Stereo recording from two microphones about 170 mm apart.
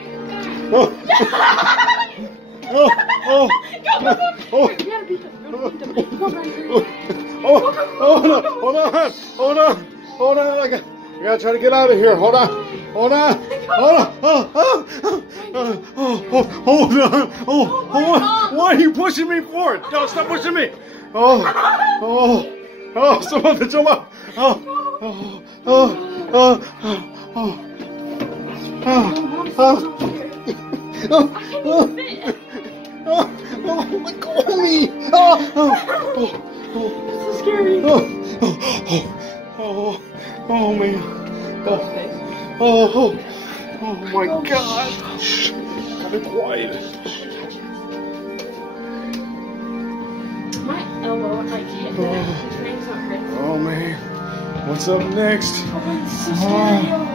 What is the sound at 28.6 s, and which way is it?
Music, 15° right (ahead or behind).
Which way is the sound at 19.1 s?
5° right (ahead or behind).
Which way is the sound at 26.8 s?
5° right (ahead or behind).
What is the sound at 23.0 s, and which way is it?
Speech, 5° right (ahead or behind).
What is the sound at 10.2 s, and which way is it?
Speech, 30° right (ahead or behind).